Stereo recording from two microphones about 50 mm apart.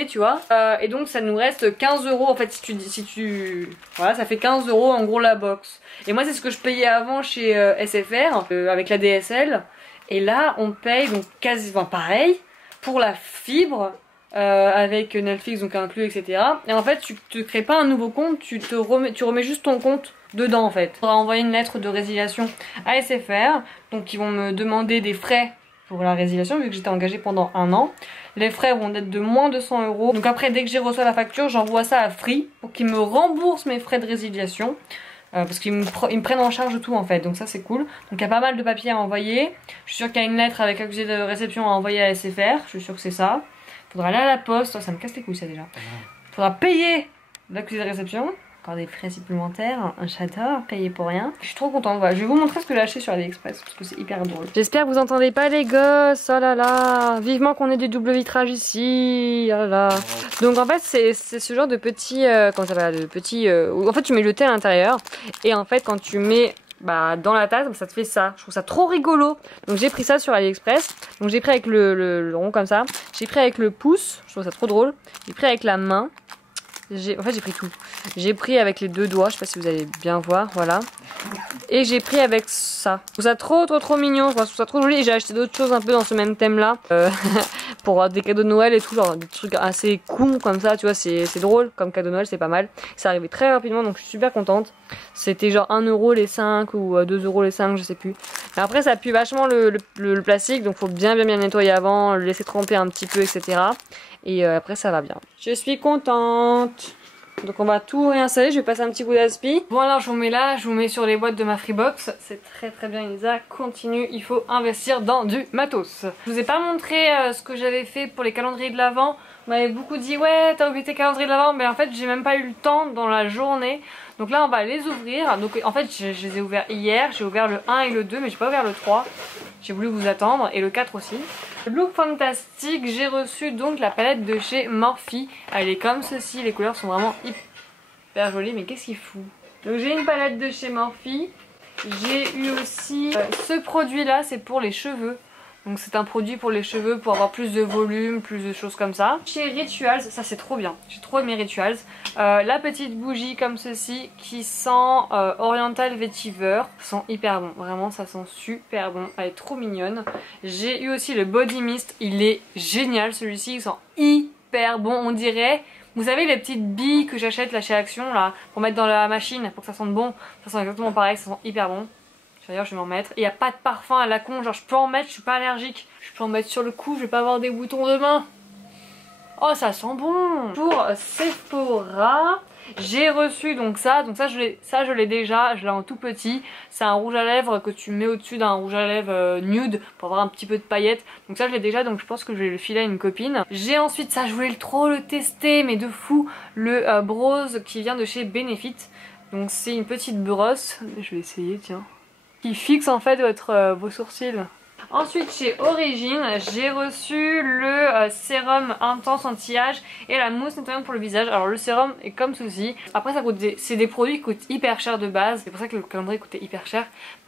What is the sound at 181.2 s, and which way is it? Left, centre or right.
A woman's voice, right.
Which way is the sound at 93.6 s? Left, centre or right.
Right.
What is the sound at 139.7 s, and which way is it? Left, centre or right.
A woman's voice, right.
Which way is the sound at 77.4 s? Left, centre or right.
Right.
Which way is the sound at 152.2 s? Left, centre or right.
Centre.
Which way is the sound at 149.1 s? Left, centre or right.
Right.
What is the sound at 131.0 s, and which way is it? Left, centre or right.
Speech, right.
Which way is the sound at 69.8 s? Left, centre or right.
Centre.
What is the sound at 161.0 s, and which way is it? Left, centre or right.
Speech, centre.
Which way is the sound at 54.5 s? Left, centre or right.
Right.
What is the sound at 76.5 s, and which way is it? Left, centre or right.
Camera, centre.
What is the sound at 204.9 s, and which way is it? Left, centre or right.
A woman's voice, right.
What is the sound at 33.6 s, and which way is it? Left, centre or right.
Speech, centre.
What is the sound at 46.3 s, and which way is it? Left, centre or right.
Speech, centre.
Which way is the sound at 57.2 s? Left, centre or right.
Right.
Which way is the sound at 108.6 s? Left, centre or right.
Centre.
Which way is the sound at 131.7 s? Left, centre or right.
Centre.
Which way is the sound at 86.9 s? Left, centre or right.
Centre.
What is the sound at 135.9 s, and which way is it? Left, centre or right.
A woman's voice, right.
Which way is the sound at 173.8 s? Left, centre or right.
Centre.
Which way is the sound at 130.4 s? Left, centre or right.
Centre.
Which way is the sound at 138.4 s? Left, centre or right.
Centre.